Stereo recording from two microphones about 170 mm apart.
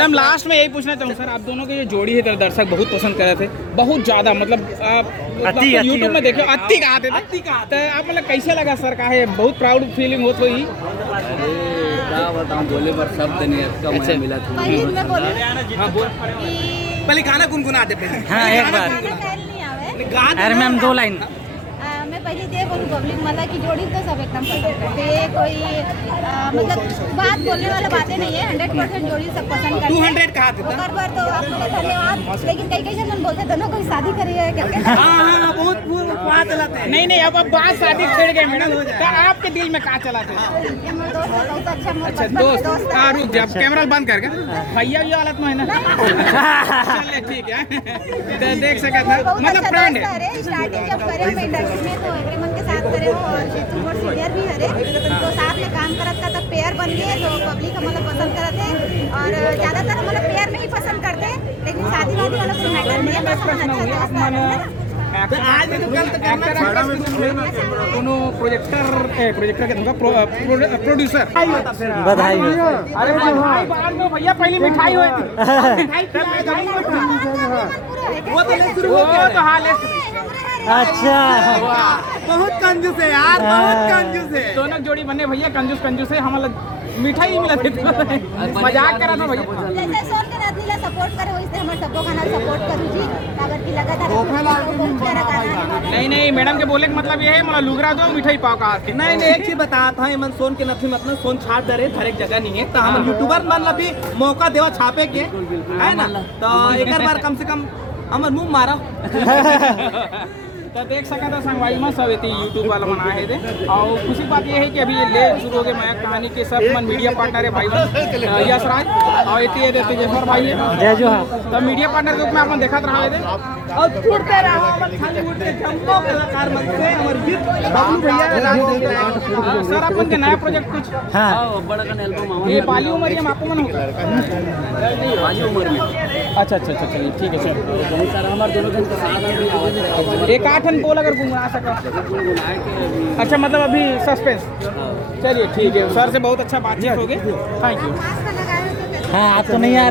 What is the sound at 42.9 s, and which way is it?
Speech, 90° left.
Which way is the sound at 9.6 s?
70° left (ahead or behind).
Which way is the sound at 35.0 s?
65° left (ahead or behind).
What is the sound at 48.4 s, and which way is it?
Speech, 75° left (ahead or behind).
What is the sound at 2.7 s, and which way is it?
A woman's voice, 80° left.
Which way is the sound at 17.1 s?
80° left.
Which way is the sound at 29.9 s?
80° left.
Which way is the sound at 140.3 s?
25° left (ahead or behind).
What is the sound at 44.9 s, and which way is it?
A man's voice, 55° left (ahead or behind).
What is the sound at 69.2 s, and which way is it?
Speech, 55° left (ahead or behind).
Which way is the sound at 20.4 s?
5° left (ahead or behind).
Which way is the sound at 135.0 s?
20° left (ahead or behind).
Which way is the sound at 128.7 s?
25° left (ahead or behind).